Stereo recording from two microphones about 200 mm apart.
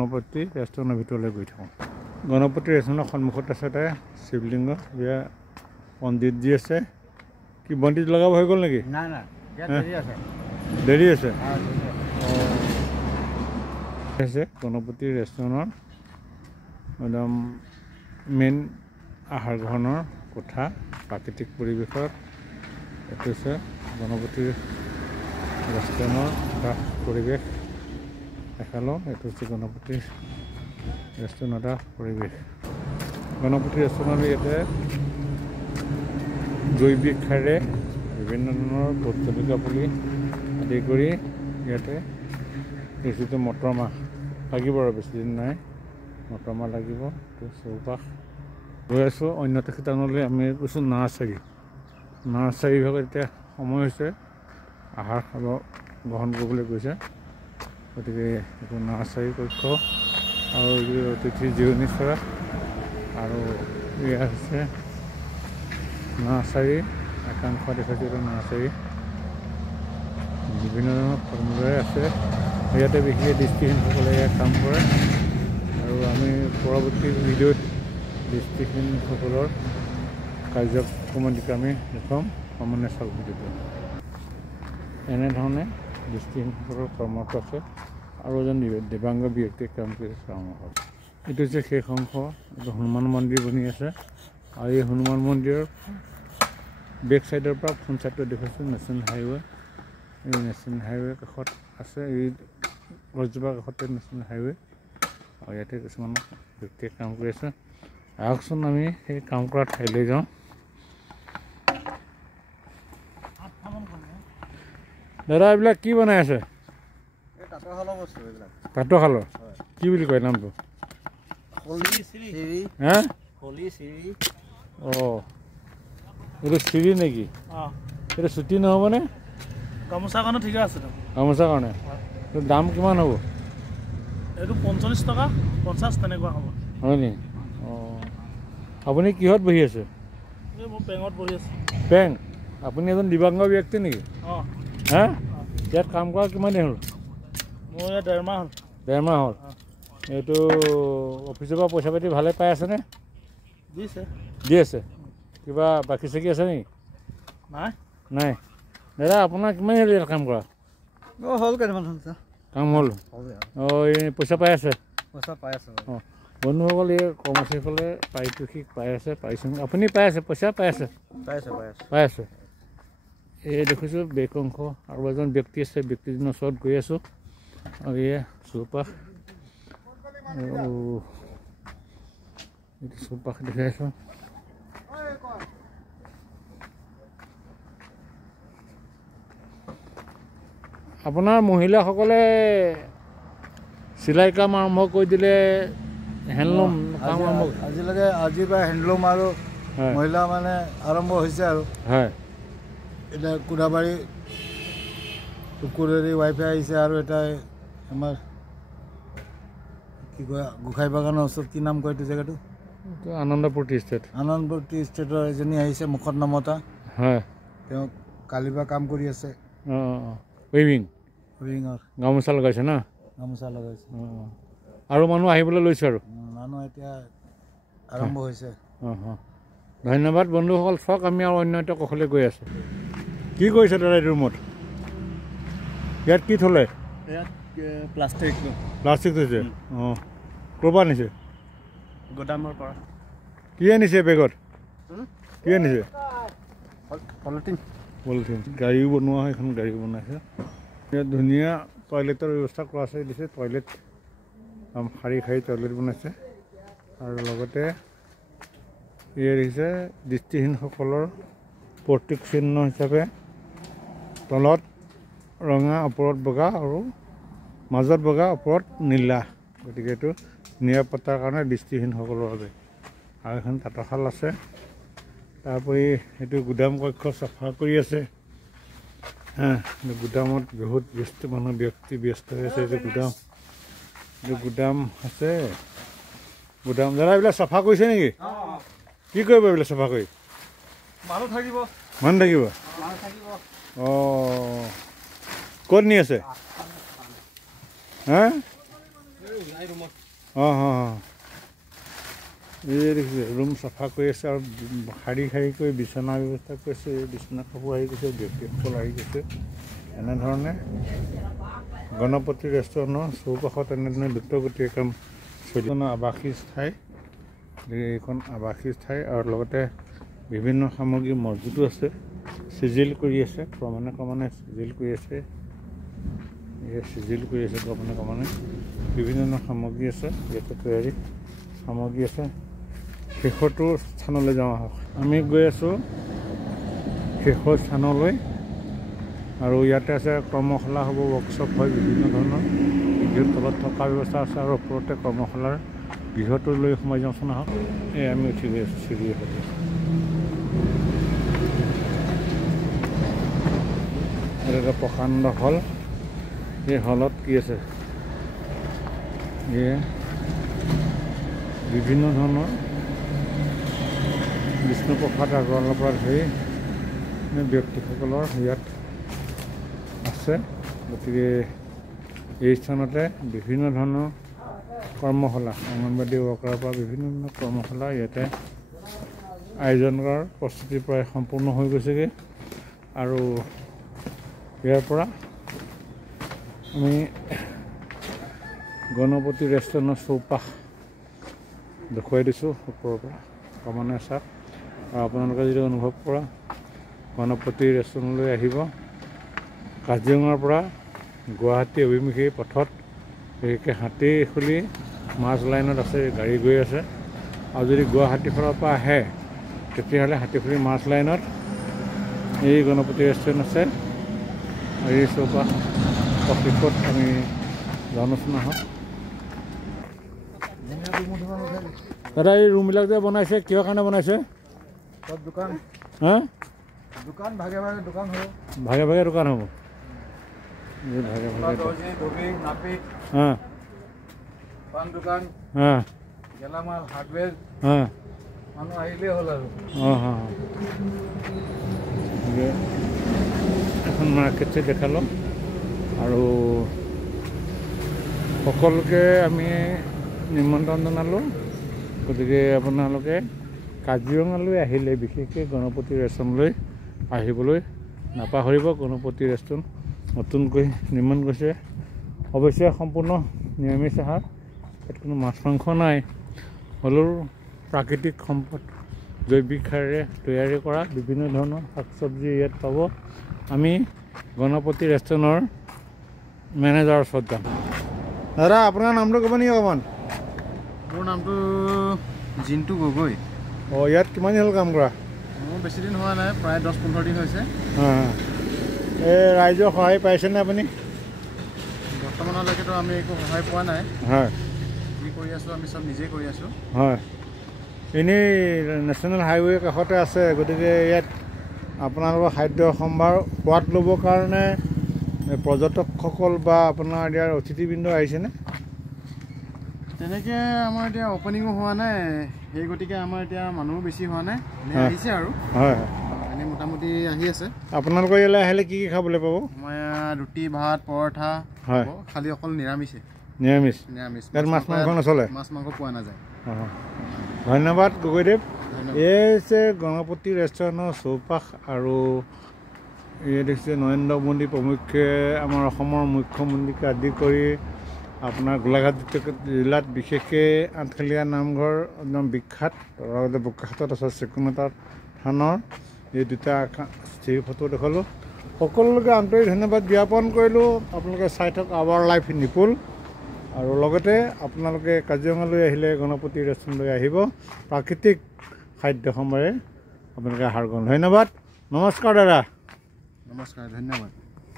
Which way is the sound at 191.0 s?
Centre (ahead or behind).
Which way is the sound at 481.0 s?
Centre (ahead or behind).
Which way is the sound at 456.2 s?
Centre (ahead or behind).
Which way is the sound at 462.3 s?
10° left (ahead or behind).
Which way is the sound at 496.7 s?
10° right (ahead or behind).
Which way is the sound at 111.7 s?
15° right (ahead or behind).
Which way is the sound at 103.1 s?
Centre (ahead or behind).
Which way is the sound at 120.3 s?
25° left (ahead or behind).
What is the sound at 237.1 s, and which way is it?
Speech, 55° right (ahead or behind).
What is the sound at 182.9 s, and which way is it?
Speech, 5° right (ahead or behind).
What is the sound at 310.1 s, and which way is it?
Speech, centre (ahead or behind).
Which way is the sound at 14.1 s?
5° left (ahead or behind).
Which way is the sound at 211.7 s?
5° right (ahead or behind).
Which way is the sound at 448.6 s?
Centre (ahead or behind).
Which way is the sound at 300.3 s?
Centre (ahead or behind).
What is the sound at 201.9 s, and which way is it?
Speech, 10° right (ahead or behind).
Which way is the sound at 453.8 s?
10° left (ahead or behind).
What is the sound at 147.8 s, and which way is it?
Speech, centre (ahead or behind).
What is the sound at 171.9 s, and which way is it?
Speech, 10° right (ahead or behind).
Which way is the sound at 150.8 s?
5° right (ahead or behind).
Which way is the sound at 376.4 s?
5° left (ahead or behind).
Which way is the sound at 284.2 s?
10° right (ahead or behind).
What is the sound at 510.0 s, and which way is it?
Speech, centre (ahead or behind).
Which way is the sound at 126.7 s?
Centre (ahead or behind).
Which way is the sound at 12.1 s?
30° left (ahead or behind).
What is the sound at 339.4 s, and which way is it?
Speech, centre (ahead or behind).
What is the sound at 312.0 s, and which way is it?
Speech, centre (ahead or behind).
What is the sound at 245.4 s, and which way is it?
Speech, centre (ahead or behind).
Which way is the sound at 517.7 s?
Centre (ahead or behind).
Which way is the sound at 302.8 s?
Centre (ahead or behind).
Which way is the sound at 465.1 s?
Centre (ahead or behind).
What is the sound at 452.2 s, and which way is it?
Speech, centre (ahead or behind).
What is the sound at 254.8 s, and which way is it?
Speech, 5° left (ahead or behind).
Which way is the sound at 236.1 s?
10° left (ahead or behind).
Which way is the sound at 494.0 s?
5° right (ahead or behind).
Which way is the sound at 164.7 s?
25° right (ahead or behind).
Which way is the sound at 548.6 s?
15° right (ahead or behind).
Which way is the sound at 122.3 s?
10° right (ahead or behind).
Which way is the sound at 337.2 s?
10° left (ahead or behind).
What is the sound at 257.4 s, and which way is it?
Speech, 5° right (ahead or behind).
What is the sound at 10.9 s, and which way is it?
Speech, 5° right (ahead or behind).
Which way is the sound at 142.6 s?
Centre (ahead or behind).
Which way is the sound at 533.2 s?
5° left (ahead or behind).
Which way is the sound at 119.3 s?
25° left (ahead or behind).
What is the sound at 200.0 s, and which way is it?
Speech, centre (ahead or behind).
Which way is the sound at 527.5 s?
Centre (ahead or behind).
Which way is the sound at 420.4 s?
Centre (ahead or behind).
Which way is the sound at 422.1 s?
20° left (ahead or behind).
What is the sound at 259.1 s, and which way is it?
Speech, 5° right (ahead or behind).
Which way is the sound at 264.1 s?
5° right (ahead or behind).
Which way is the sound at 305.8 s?
5° left (ahead or behind).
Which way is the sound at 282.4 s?
5° right (ahead or behind).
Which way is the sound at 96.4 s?
10° left (ahead or behind).